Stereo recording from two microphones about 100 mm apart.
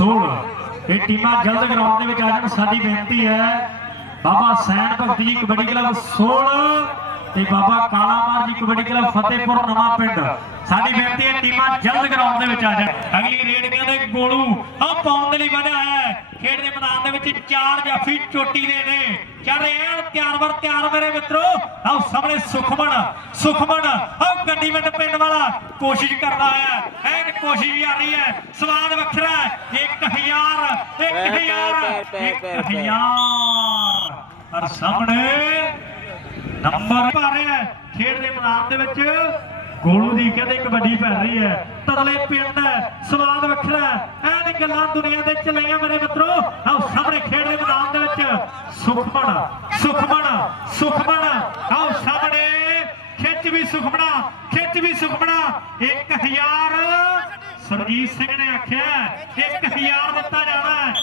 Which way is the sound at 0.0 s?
35° right (ahead or behind).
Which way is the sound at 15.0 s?
25° left (ahead or behind).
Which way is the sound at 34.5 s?
20° left (ahead or behind).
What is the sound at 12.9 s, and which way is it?
A man's voice, 25° left (ahead or behind).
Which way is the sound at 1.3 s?
45° right (ahead or behind).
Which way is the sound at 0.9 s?
35° right (ahead or behind).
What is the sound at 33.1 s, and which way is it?
Speech, 10° left (ahead or behind).